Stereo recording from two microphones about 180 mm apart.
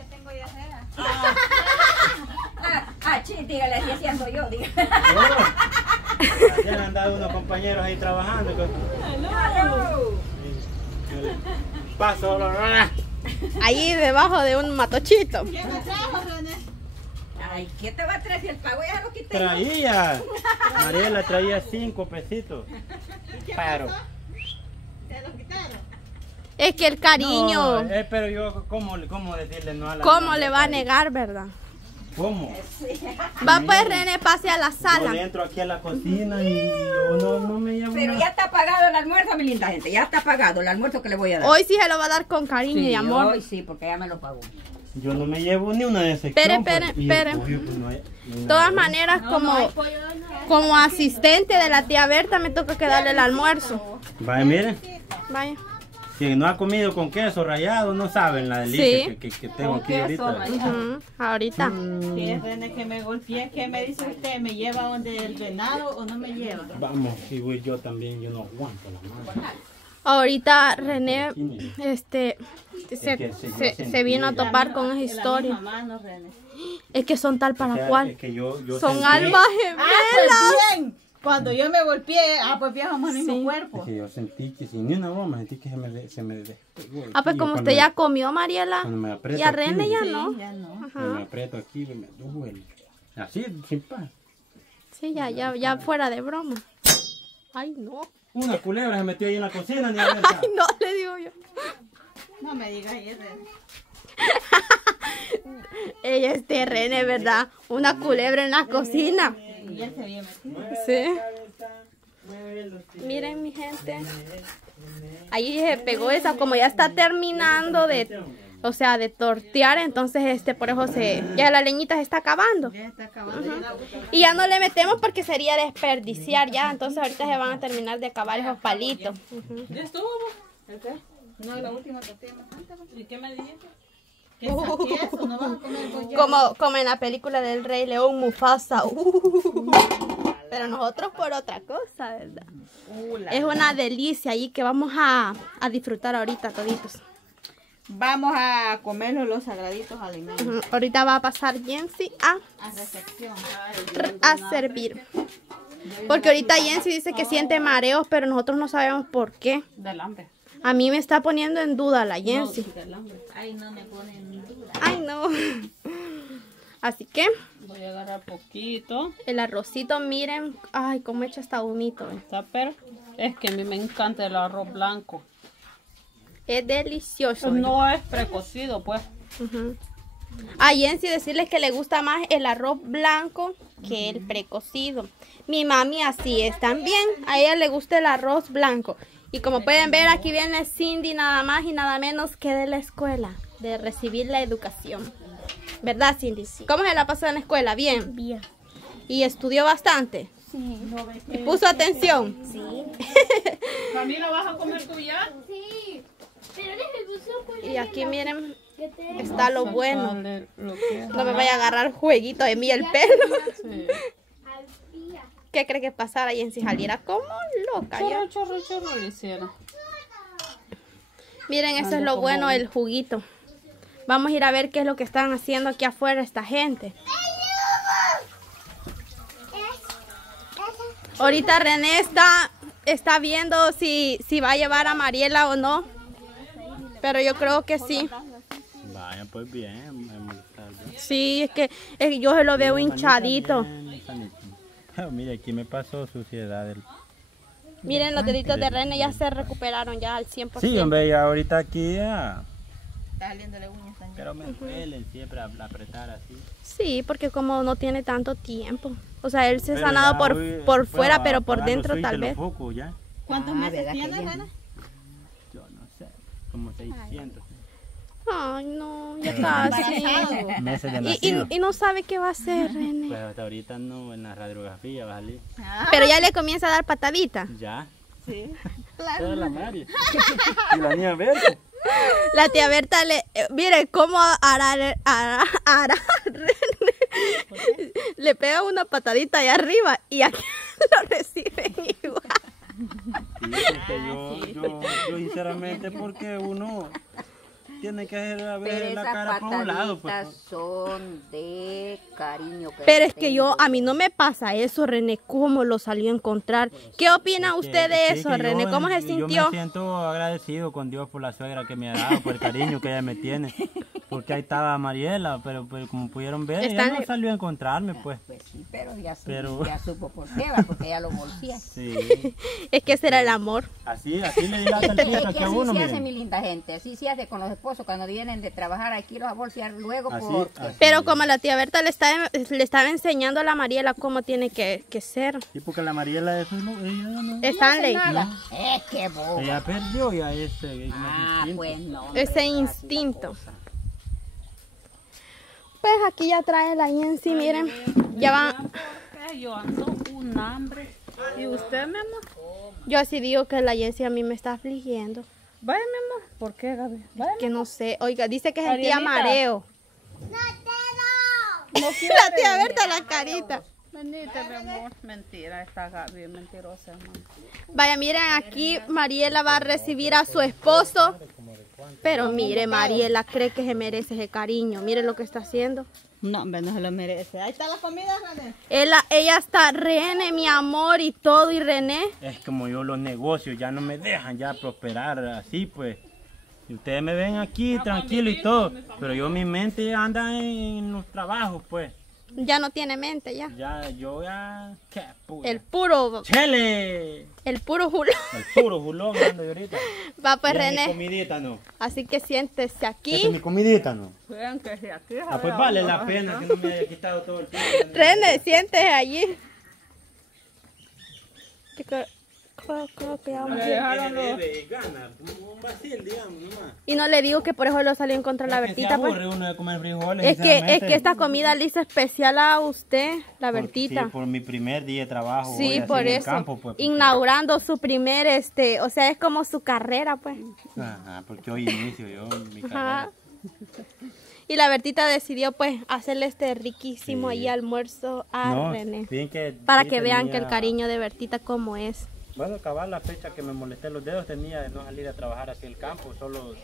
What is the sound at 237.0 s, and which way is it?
Speech, centre (ahead or behind).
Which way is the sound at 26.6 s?
Centre (ahead or behind).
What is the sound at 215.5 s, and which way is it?
A woman's voice, centre (ahead or behind).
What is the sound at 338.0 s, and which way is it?
Speech, 25° left (ahead or behind).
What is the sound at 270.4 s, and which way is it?
Speech, 55° left (ahead or behind).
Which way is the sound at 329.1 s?
15° left (ahead or behind).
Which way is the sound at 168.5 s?
40° left (ahead or behind).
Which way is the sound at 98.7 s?
20° left (ahead or behind).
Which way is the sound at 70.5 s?
5° left (ahead or behind).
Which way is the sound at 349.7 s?
20° left (ahead or behind).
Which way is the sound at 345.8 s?
15° left (ahead or behind).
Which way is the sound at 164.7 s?
Centre (ahead or behind).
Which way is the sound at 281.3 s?
Centre (ahead or behind).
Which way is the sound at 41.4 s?
5° left (ahead or behind).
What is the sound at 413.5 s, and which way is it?
Speech, 20° right (ahead or behind).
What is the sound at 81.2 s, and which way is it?
A woman's voice, 25° right (ahead or behind).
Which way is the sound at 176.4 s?
5° left (ahead or behind).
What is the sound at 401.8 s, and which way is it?
A woman's voice, 5° left (ahead or behind).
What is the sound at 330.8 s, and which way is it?
A woman's voice, centre (ahead or behind).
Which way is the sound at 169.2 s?
5° left (ahead or behind).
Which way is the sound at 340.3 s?
5° left (ahead or behind).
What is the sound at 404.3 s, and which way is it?
Speech, centre (ahead or behind).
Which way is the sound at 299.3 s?
20° left (ahead or behind).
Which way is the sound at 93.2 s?
5° left (ahead or behind).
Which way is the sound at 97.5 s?
10° right (ahead or behind).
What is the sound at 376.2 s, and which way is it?
Speech, 35° left (ahead or behind).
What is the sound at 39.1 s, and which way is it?
Speech, 40° left (ahead or behind).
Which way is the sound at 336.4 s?
40° left (ahead or behind).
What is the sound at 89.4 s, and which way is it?
Speech, 10° right (ahead or behind).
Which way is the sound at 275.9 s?
Centre (ahead or behind).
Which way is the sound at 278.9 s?
20° right (ahead or behind).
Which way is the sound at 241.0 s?
Centre (ahead or behind).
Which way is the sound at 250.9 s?
20° right (ahead or behind).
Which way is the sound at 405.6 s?
45° left (ahead or behind).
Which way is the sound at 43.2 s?
50° left (ahead or behind).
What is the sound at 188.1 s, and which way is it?
A woman's voice, centre (ahead or behind).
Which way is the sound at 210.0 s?
20° left (ahead or behind).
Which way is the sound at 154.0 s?
5° left (ahead or behind).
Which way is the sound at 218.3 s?
25° left (ahead or behind).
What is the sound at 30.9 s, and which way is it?
A woman's voice, 15° right (ahead or behind).